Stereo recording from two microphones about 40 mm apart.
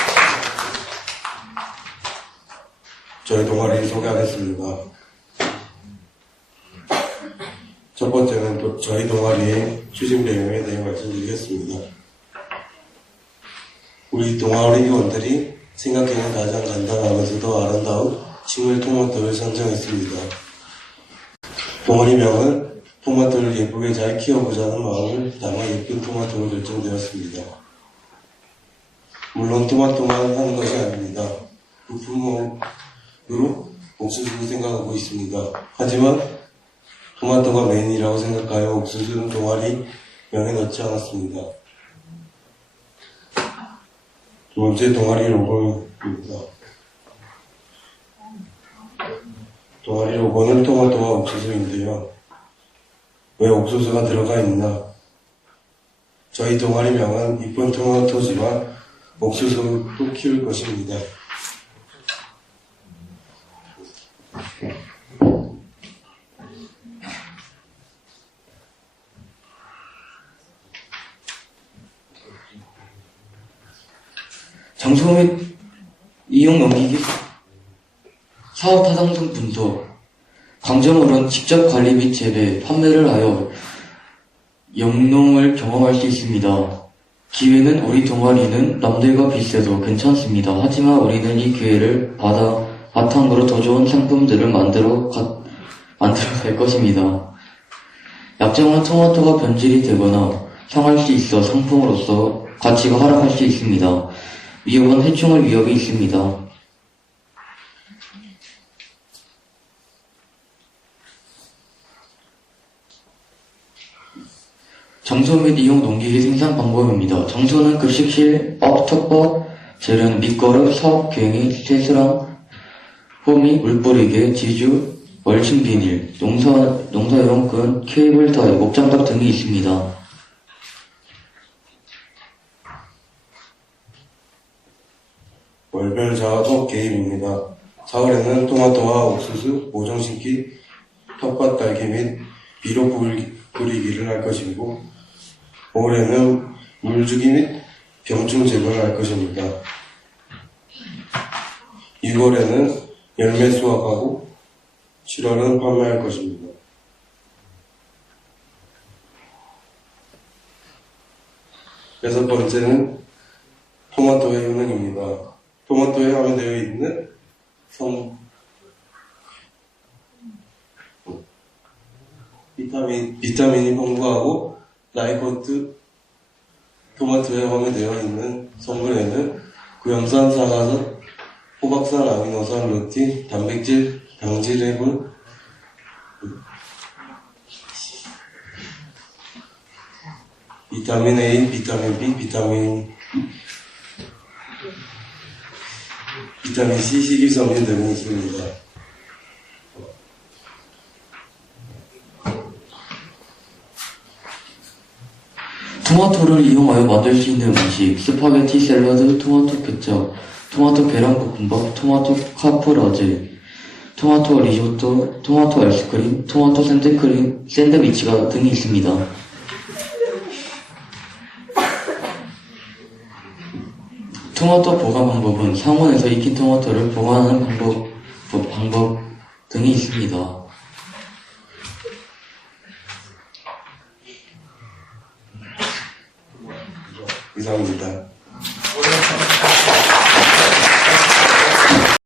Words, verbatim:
저희 동아리 소개하겠습니다. 첫 번째는 또 저희 동아리의 추진 배경에 대해 말씀드리겠습니다. 우리 동아리 위원들이 생각하기에는 가장 간단하면서도 아름다운 식물 토마토를 선정했습니다. 동아리명을 토마토를 예쁘게 잘 키워보자는 마음을 담아 예쁜 토마토로 결정되었습니다. 물론 토마토만 하는 것이 아닙니다. 부품으로 옥수수도 생각하고 있습니다. 하지만 토마토가 메인이라고 생각하여 옥수수는 동아리 명에 넣지 않았습니다. 두 번째, 동아리 로고입니다. 동아리 로고는 토마토와 옥수수인데요. 왜 옥수수가 들어가 있나? 저희 동아리명은 이쁜 토마토지만 옥수수도 키울 것입니다. 장소 및 이용 넘기기 사업 타당성 분석 강점으로는 직접 관리 및 재배, 판매를 하여 영농을 경험할 수 있습니다. 기회는 우리 동아리는 남들과 비슷해도 괜찮습니다. 하지만 우리는 이 기회를 받아, 바탕으로 더 좋은 상품들을 만들어, 가, 만들어 갈 것입니다. 약점은 토마토가 변질이 되거나 상할 수 있어 상품으로서 가치가 하락할 수 있습니다. 위협은 해충의 위협이 있습니다. 장소 및 이용 농기계 생산 방법입니다. 장소는 급식실, 업, 텃밭, 재료는 밑거름, 사업 괭이, 세수랑, 호미, 물뿌리개, 지주, 멀칭 비닐, 농사, 농사용 끈, 케이블 타이, 목장갑 등이 있습니다. 월별 작업 개입입니다. 사월에는 토마토와 옥수수, 모종 심기, 텃밭 딸기 및 비료 뿌리기를 할 것이고, 올해는 물주기 및 병충 제거를 할 것입니다. 이월에는 열매 수확하고 칠월은 판매할 것입니다. 여섯 번째는 토마토의 효능입니다. 토마토에 함유되어 있는 성 비타민, 비타민이 풍부하고 라이코트 토마토에 함유되어 있는 성분에는 구연산, 상아산, 호박산, 아미노산, 루틴, 단백질, 당질, 해분, 비타민 A, 비타민 B, 비타민 비타민 C, 식이섬유 등이 있습니다. 토마토를 이용하여 만들 수 있는 음식, 스파게티 샐러드, 토마토 케첩, 토마토 계란볶음밥, 토마토 카프라제, 토마토 리조또, 토마토 아이스크림, 토마토 샌드크림, 샌드위치가 등이 있습니다. 토마토 보관 방법은 상온에서 익힌 토마토를 보관하는 방법, 방법 등이 있습니다. 이상입니다.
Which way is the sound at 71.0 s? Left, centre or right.
Centre.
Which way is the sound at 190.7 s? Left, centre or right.
Centre.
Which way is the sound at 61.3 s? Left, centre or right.
Centre.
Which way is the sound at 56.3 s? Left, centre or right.
Centre.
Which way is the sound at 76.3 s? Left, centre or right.
Centre.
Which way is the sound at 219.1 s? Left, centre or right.
Centre.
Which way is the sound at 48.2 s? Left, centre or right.
Centre.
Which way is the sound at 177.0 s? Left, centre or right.
Centre.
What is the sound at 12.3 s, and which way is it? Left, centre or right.
Dishes, centre.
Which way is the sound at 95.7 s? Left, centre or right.
Centre.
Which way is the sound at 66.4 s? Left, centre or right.
Left.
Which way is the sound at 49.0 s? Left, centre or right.
Right.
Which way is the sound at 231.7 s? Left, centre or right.
Centre.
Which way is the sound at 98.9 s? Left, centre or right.
Centre.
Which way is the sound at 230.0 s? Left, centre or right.
Centre.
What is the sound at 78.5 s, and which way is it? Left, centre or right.
A man's voice, centre.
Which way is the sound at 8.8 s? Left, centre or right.
Centre.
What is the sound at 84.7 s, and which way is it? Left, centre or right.
A man's voice, centre.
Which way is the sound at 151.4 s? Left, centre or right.
Centre.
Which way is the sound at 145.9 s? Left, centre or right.
Centre.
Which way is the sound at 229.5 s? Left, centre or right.
Centre.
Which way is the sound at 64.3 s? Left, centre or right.
Centre.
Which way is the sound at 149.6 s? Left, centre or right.
Centre.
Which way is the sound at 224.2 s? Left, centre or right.
Centre.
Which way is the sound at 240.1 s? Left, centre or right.
Centre.